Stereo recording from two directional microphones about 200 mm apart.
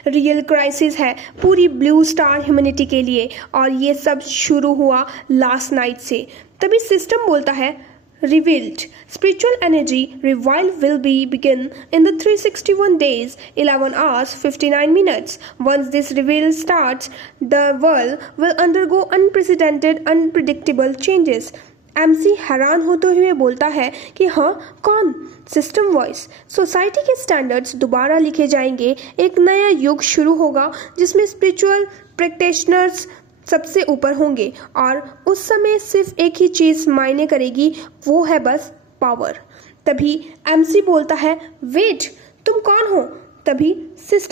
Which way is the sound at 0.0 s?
35° right (ahead or behind).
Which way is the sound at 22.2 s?
40° right (ahead or behind).